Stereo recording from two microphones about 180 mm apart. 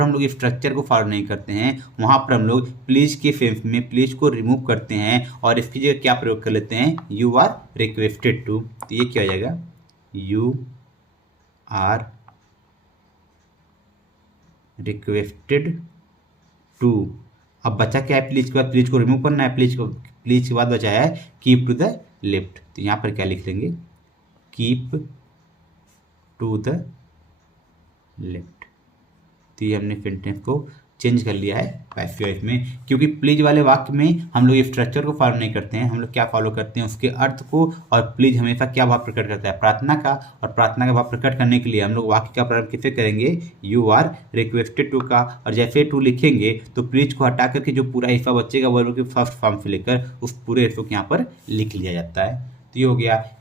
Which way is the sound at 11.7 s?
50° right (ahead or behind).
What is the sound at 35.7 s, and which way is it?
Speech, 40° right (ahead or behind).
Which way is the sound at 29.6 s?
45° right (ahead or behind).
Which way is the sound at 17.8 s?
50° right (ahead or behind).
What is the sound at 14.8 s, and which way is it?
Speech, 50° right (ahead or behind).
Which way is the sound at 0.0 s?
45° right (ahead or behind).